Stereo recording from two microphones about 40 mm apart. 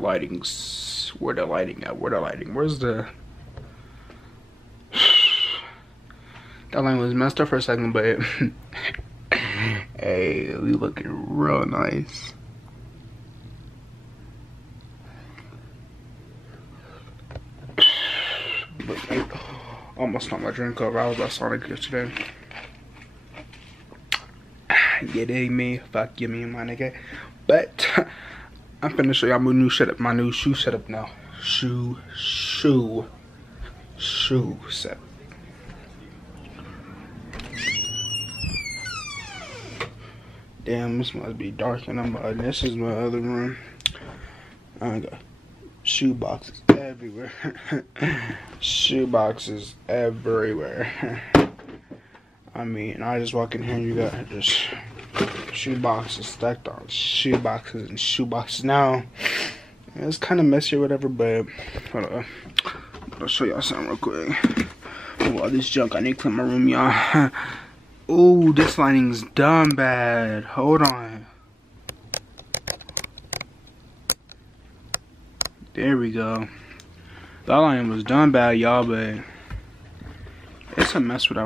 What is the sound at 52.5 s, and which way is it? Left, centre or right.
Speech, centre.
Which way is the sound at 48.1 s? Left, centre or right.
Centre.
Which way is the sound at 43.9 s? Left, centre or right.
Centre.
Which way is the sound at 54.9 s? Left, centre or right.
Centre.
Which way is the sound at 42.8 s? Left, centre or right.
Centre.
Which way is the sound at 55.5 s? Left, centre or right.
Centre.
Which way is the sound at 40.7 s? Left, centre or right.
Centre.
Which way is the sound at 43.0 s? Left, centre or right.
Left.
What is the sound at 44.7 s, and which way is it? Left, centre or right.
Speech, centre.